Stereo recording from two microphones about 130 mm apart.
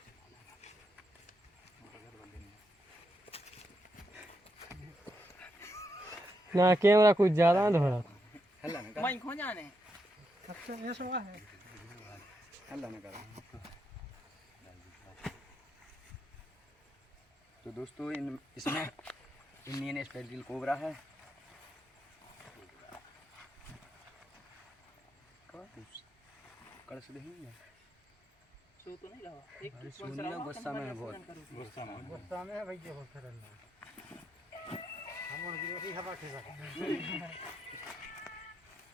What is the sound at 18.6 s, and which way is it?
Speech, 15° left (ahead or behind).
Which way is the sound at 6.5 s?
25° right (ahead or behind).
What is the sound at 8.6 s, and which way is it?
Speech, 30° left (ahead or behind).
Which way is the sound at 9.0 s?
15° left (ahead or behind).